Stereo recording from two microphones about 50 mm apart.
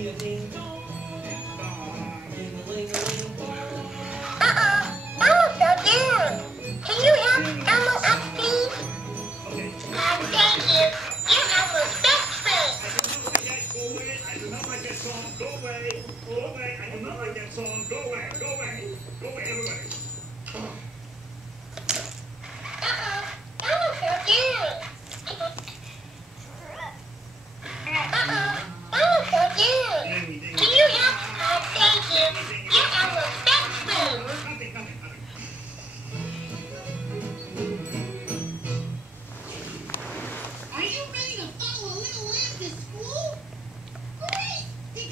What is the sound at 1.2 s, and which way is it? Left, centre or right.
Music, right.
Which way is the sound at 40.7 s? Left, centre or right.
Right.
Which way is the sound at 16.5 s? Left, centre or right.
Right.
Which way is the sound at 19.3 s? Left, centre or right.
Right.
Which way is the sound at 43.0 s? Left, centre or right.
Right.